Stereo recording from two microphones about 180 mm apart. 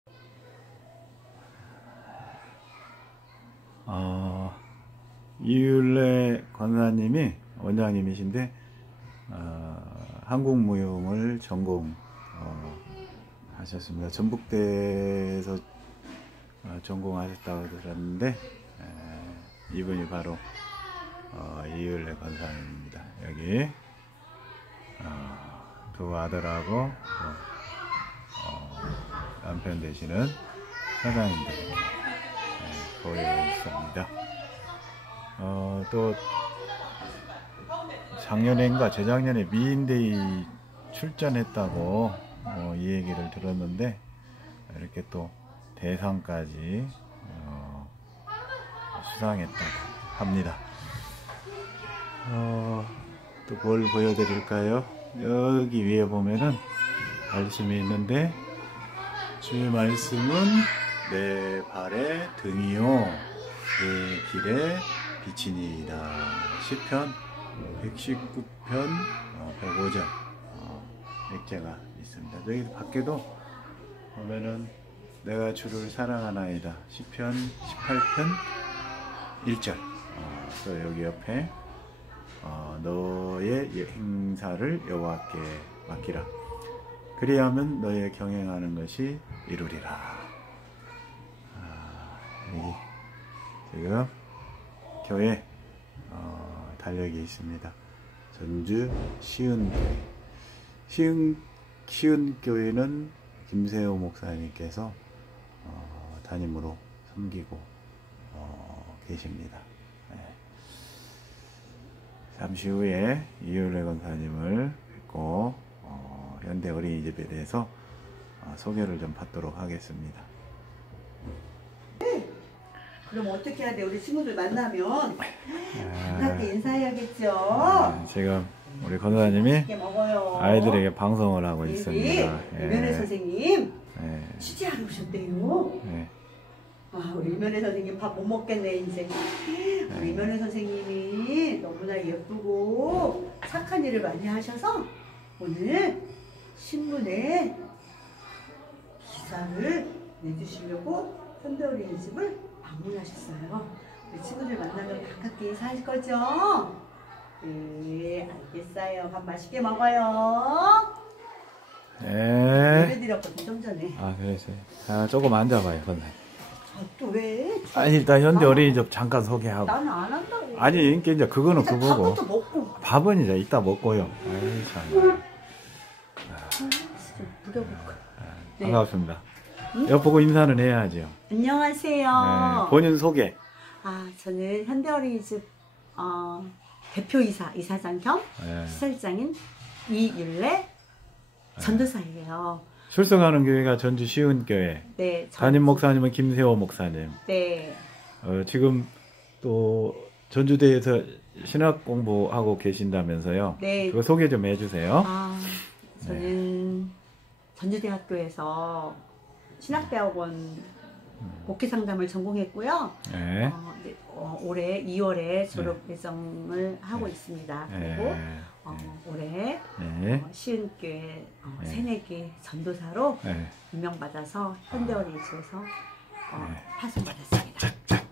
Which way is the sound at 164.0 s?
30° right (ahead or behind).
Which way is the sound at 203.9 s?
10° right (ahead or behind).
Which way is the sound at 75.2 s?
5° right (ahead or behind).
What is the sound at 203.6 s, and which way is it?
Speech, centre (ahead or behind).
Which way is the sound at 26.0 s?
10° right (ahead or behind).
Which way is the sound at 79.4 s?
5° right (ahead or behind).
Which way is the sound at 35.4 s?
10° right (ahead or behind).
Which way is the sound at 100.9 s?
15° right (ahead or behind).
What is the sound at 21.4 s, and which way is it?
Speech, 5° right (ahead or behind).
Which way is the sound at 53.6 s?
Centre (ahead or behind).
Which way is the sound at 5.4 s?
10° right (ahead or behind).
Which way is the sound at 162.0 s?
20° right (ahead or behind).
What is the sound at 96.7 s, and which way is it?
Speech, 15° right (ahead or behind).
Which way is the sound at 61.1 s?
Centre (ahead or behind).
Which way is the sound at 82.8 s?
10° right (ahead or behind).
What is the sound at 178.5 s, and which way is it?
Speech, 5° right (ahead or behind).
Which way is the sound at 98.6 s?
20° right (ahead or behind).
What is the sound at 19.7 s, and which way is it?
Speech, 10° right (ahead or behind).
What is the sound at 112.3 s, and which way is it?
Speech, 15° right (ahead or behind).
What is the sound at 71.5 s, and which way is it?
Speech, 5° right (ahead or behind).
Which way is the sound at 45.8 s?
10° right (ahead or behind).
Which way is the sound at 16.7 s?
10° right (ahead or behind).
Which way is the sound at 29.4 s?
10° right (ahead or behind).